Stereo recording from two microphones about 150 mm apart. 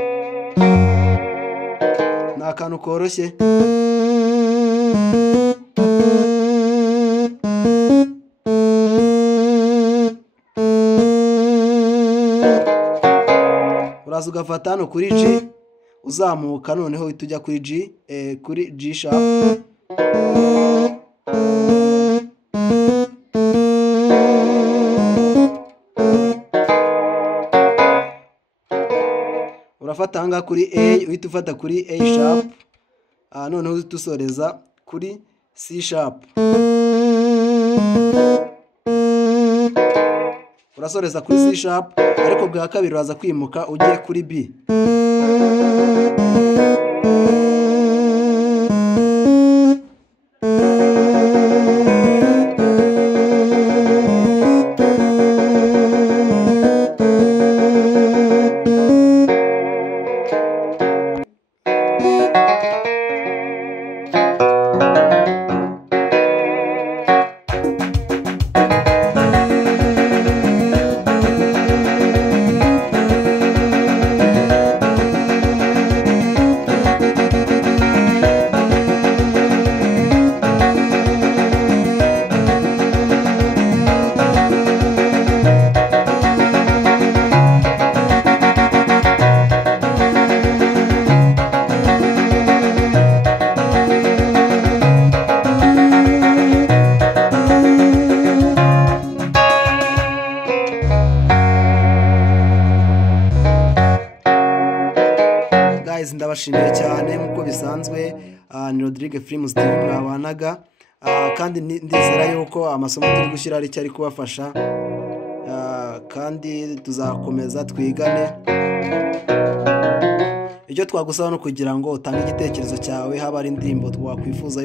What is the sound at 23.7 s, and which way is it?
Music, 50° right (ahead or behind).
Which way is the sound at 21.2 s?
50° right (ahead or behind).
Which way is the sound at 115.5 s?
5° right (ahead or behind).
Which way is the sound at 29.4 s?
Centre (ahead or behind).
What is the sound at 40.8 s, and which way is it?
Speech, centre (ahead or behind).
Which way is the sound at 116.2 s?
5° right (ahead or behind).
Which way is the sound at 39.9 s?
5° left (ahead or behind).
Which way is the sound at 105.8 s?
Centre (ahead or behind).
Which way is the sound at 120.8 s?
5° right (ahead or behind).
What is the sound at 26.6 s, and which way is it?
Music, centre (ahead or behind).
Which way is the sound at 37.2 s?
50° right (ahead or behind).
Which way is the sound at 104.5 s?
20° left (ahead or behind).